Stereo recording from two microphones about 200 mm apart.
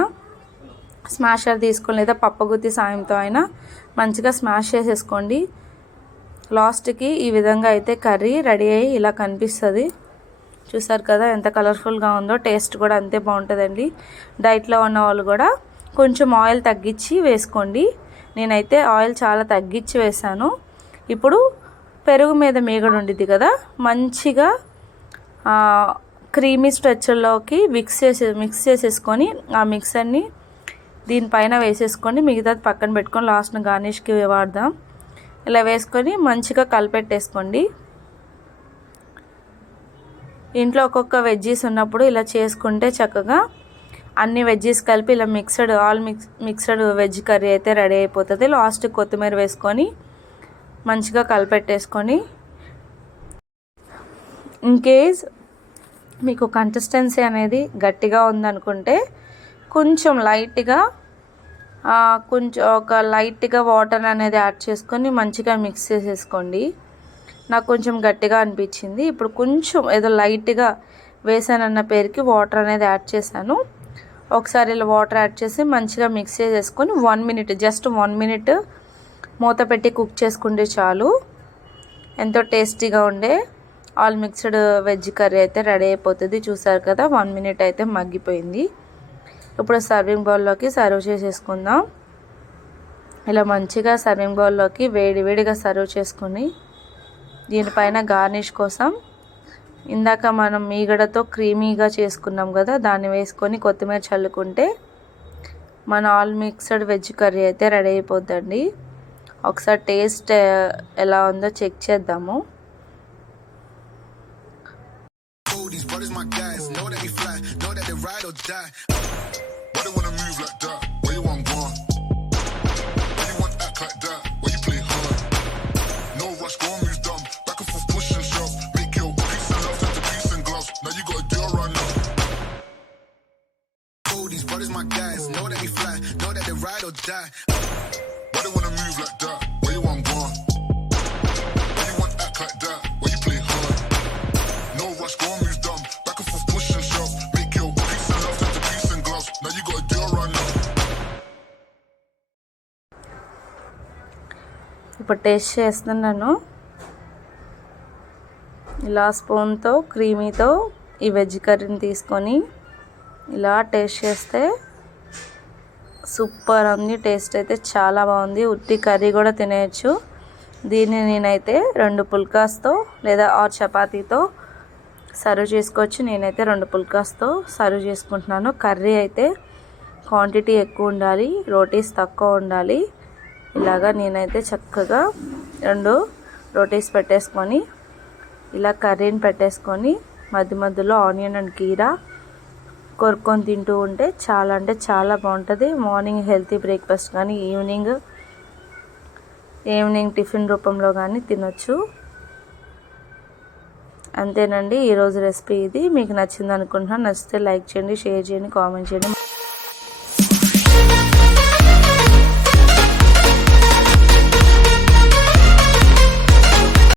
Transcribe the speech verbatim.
Smasher తీసుకొని లేదా పప్పగుత్తి సాయంతో అయినా మంచిగా స్మాష్ చేసేసుకోండి. లాస్ట్కి ఈ విధంగా అయితే కర్రీ రెడీ అయ్యి ఇలా కనిపిస్తుంది. చూసారు కదా ఎంత కలర్ఫుల్గా ఉందో. టేస్ట్ కూడా అంతే బాగుంటుందండి. డైట్లో ఉన్న వాళ్ళు కూడా కొంచెం ఆయిల్ తగ్గించి వేసుకోండి. నేనైతే ఆయిల్ చాలా తగ్గించి వేసాను. ఇప్పుడు పెరుగు మీద మీగడ ఉండిద్ది కదా, మంచిగా క్రీమీ స్ట్రెచ్చర్లోకి మిక్స్ చేసే మిక్స్ చేసేసుకొని ఆ మిక్సర్ని దీనిపైన వేసేసుకొని మిగతాది పక్కన పెట్టుకొని లాస్ట్న గార్నిష్కి వాడదాం. ఇలా వేసుకొని మంచిగా కలిపెట్టేసుకోండి. ఇంట్లో ఒక్కొక్క వెజ్జీస్ ఉన్నప్పుడు ఇలా చేసుకుంటే చక్కగా అన్ని వెజ్జీస్ కలిపి ఇలా mixed all mix mixed veg curry అయితే రెడీ అయిపోతుంది. లాస్ట్ కొత్తిమీర వేసుకొని మంచిగా కలిపెట్టేసుకొని, ఇన్కేస్ మీకు కన్సిస్టెన్సీ అనేది గట్టిగా ఉందనుకుంటే కొంచెం లైట్గా కొంచెం ఒక లైట్గా వాటర్ అనేది యాడ్ చేసుకొని మంచిగా మిక్స్ చేసేసుకోండి. నాకు కొంచెం గట్టిగా అనిపించింది. ఇప్పుడు కొంచెం ఏదో లైట్గా వేసానన్న పేరుకి వాటర్ అనేది యాడ్ చేశాను. ఒకసారి ఇలా వాటర్ యాడ్ చేసి మంచిగా మిక్స్ చేసేసుకొని one minute just one minute మూత పెట్టి కుక్ చేసుకుంటే చాలు. ఎంతో టేస్టీగా ఉండే ఆల్ మిక్స్డ్ వెజ్ కర్రీ అయితే రెడీ అయిపోతుంది. చూసారు కదా వన్ మినిట్ అయితే మగ్గిపోయింది. ఇప్పుడు సర్వింగ్ బౌల్లోకి సర్వ్ చేసేసుకుందాం. ఇలా మంచిగా సర్వింగ్ బౌల్లోకి వేడి వేడిగా సర్వ్ చేసుకుని దీనిపైన గార్నిష్ కోసం ఇందాక మనం మీగడతో క్రీమీగా చేసుకున్నాం కదా, దాన్ని వేసుకొని కొత్తిమీర చల్లుకుంటే మన ఆల్ మిక్స్డ్ వెజ్ కర్రీ అయితే రెడీ అయిపోద్దండి. ఒకసారి టేస్ట్ ఎలా ఉందో చెక్ చేద్దాము. My guys know that we fly, know that they ride or die. Why they wanna move like that? Where you want gone? Why you want act like that? Why you play hard? No rush, go and move dumb. Back and forth, push and shove. Make your peace and love into peace and gloves. Now you gotta deal right now. ఇప్పుడు taste చేస్తున్నాను. ఇలా స్పూన్తో క్రీమీతో ఈ veg కర్రీని తీసుకొని ఇలా taste చేస్తే super ఉంది. టేస్ట్ అయితే చాలా బాగుంది. ఉత్తి కర్రీ కూడా తినేయచ్చు. దీన్ని నేనైతే రెండు పుల్కాస్తో లేదా ఆర్ చపాతీతో సర్వ్ చేసుకోవచ్చు. నేనైతే రెండు పుల్కాస్తో సర్వ్ చేసుకుంటున్నాను. కర్రీ అయితే క్వాంటిటీ ఎక్కువ ఉండాలి, రోటీస్ తక్కువ ఉండాలి. ఇలాగా నేనైతే చక్కగా రెండు రోటీస్ పెట్టేసుకొని ఇలా కర్రీని పెట్టేసుకొని మధ్య మధ్యలో ఆనియన్ అండ్ కీరా కొరుక్కొని తింటూ ఉంటే చాలా అంటే చాలా బాగుంటుంది. మార్నింగ్ హెల్తీ బ్రేక్ఫాస్ట్ కానీ ఈవినింగ్ ఈవినింగ్ టిఫిన్ రూపంలో కానీ తినొచ్చు. అంతేనండి ఈరోజు రెసిపీ ఇది. మీకు నచ్చింది అనుకుంటున్నాను. నచ్చితే లైక్ చేయండి, షేర్ చేయండి, కామెంట్ చేయండి.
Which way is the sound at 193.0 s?
5° left (ahead or behind).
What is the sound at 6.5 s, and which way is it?
A woman's voice, centre (ahead or behind).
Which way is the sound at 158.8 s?
5° left (ahead or behind).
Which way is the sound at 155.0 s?
Centre (ahead or behind).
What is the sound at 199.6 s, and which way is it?
Speech, 5° left (ahead or behind).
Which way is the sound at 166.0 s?
Centre (ahead or behind).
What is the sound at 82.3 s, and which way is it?
Speech, centre (ahead or behind).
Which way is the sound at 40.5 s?
Centre (ahead or behind).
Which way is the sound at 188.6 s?
10° left (ahead or behind).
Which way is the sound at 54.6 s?
15° right (ahead or behind).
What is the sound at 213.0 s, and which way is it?
Music, centre (ahead or behind).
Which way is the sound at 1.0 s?
Centre (ahead or behind).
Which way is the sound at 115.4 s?
Centre (ahead or behind).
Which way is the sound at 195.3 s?
5° left (ahead or behind).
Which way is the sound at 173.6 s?
Centre (ahead or behind).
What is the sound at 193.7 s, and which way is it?
A woman's voice, 20° left (ahead or behind).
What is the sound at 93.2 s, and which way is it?
A woman's voice, 5° right (ahead or behind).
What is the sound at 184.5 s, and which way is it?
A woman's voice, 15° left (ahead or behind).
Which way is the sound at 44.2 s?
Centre (ahead or behind).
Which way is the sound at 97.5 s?
Centre (ahead or behind).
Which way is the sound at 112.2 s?
20° left (ahead or behind).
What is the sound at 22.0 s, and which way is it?
A woman's voice, centre (ahead or behind).